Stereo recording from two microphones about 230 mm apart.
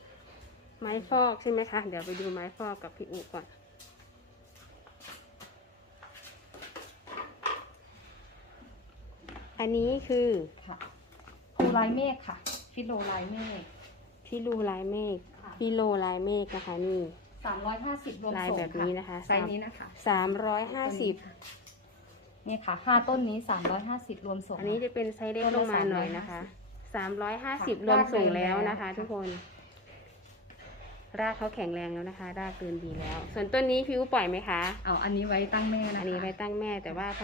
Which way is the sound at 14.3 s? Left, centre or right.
Centre.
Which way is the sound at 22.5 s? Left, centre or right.
Left.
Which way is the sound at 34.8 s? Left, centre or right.
Left.